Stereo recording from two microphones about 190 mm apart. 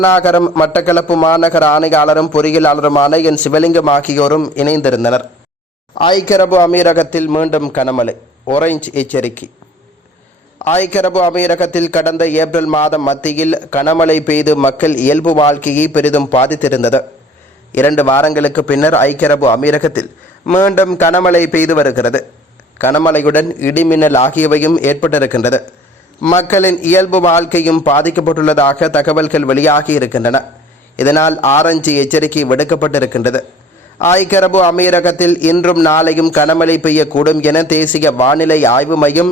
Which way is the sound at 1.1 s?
25° left (ahead or behind).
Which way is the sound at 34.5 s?
35° left (ahead or behind).